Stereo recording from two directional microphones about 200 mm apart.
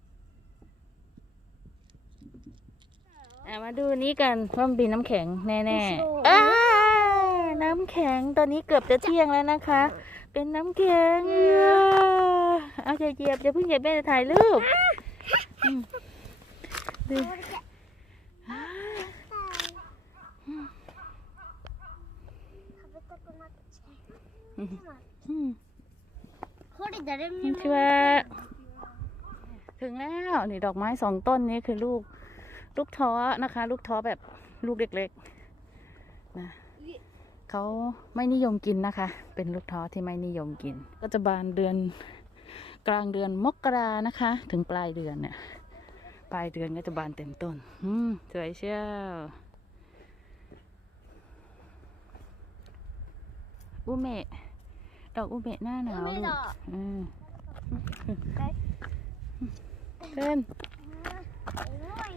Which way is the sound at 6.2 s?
5° left (ahead or behind).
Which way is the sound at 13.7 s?
10° left (ahead or behind).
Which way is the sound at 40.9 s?
35° left (ahead or behind).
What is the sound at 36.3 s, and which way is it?
Speech, 15° left (ahead or behind).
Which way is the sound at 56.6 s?
5° left (ahead or behind).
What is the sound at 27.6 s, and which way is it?
Speech, 5° left (ahead or behind).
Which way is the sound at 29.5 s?
Centre (ahead or behind).